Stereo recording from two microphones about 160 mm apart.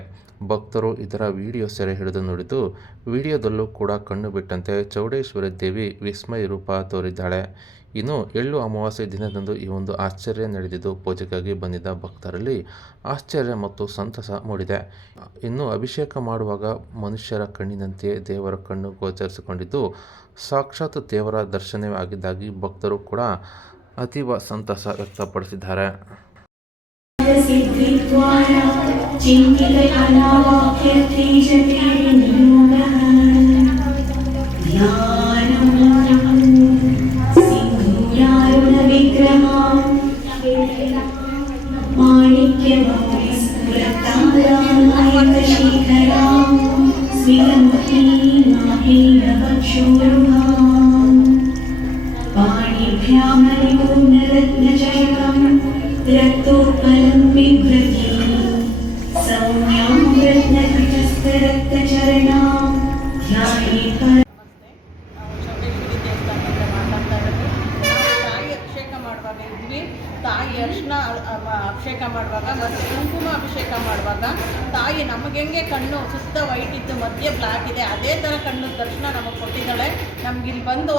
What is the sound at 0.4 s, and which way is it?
Speech, 20° right (ahead or behind).